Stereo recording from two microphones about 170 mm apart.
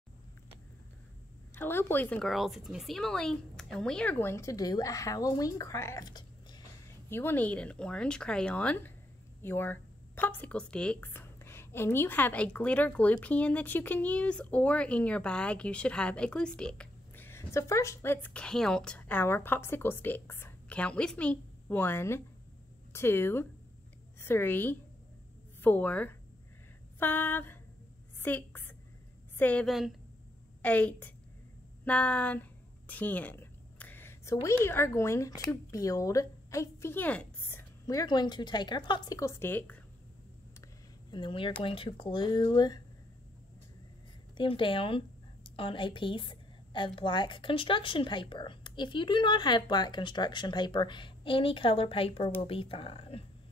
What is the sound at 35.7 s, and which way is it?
A woman's voice, 20° left (ahead or behind).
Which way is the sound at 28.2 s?
10° left (ahead or behind).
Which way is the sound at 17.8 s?
10° left (ahead or behind).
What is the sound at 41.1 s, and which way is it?
A woman's voice, 30° left (ahead or behind).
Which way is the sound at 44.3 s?
30° left (ahead or behind).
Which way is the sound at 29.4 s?
10° left (ahead or behind).